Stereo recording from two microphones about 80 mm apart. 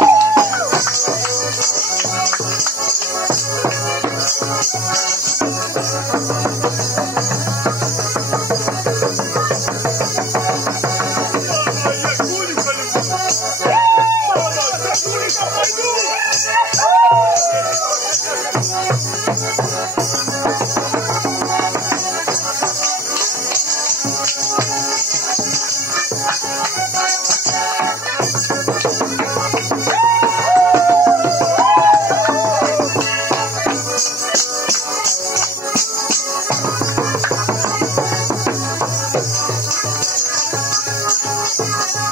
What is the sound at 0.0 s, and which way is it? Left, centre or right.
Music, right.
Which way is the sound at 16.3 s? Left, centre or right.
Right.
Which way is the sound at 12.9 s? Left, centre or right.
Right.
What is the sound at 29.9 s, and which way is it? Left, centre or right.
Music, right.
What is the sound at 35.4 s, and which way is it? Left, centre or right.
Music, right.